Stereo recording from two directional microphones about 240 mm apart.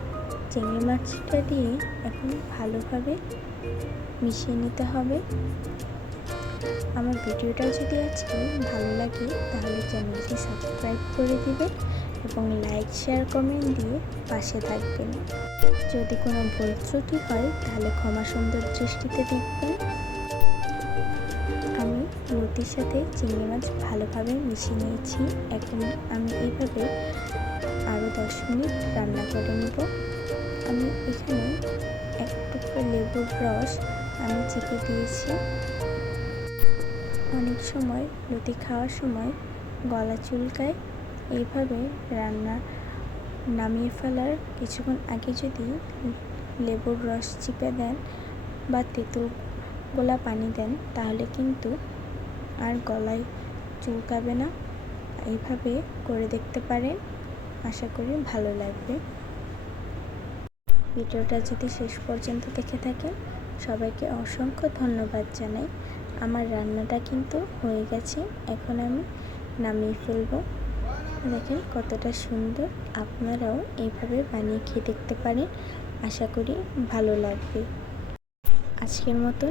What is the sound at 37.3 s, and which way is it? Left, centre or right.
Speech, centre.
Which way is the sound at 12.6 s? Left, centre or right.
Centre.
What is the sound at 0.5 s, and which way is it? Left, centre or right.
Speech, centre.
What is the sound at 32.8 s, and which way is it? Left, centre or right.
Speech, centre.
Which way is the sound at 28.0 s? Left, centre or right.
Centre.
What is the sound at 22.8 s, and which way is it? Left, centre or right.
A woman's voice, centre.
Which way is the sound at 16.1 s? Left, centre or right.
Centre.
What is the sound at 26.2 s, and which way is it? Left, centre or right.
Speech, centre.